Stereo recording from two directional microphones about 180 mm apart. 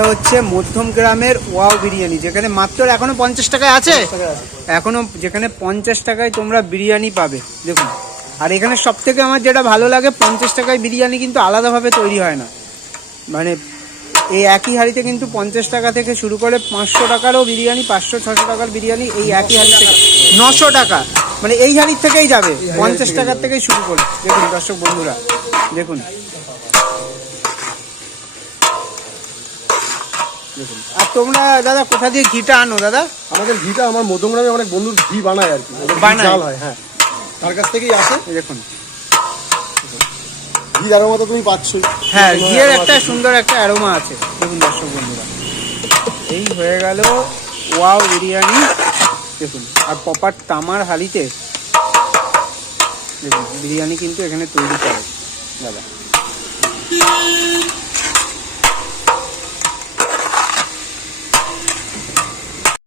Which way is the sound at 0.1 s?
15° right (ahead or behind).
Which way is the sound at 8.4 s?
15° right (ahead or behind).